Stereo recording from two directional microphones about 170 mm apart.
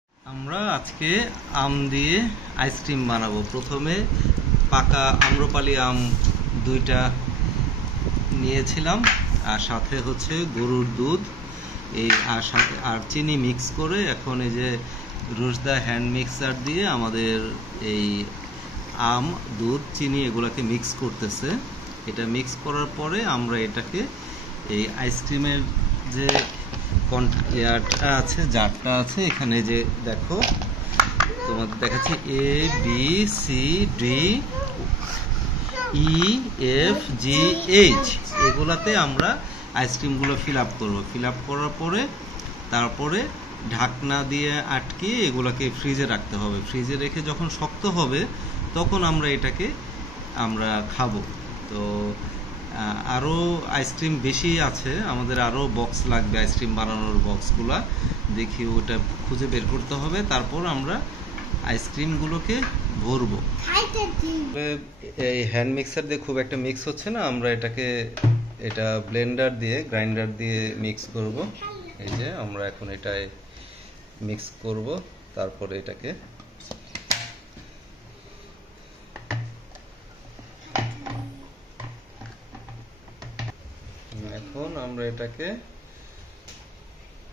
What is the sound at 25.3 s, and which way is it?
Speech, 20° right (ahead or behind).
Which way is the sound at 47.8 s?
Centre (ahead or behind).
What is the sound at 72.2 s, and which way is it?
Speech, 25° right (ahead or behind).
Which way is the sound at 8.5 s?
5° right (ahead or behind).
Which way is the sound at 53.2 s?
5° right (ahead or behind).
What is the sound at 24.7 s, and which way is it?
Speech, 10° right (ahead or behind).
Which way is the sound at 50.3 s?
5° right (ahead or behind).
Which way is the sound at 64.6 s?
10° right (ahead or behind).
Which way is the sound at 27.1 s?
10° right (ahead or behind).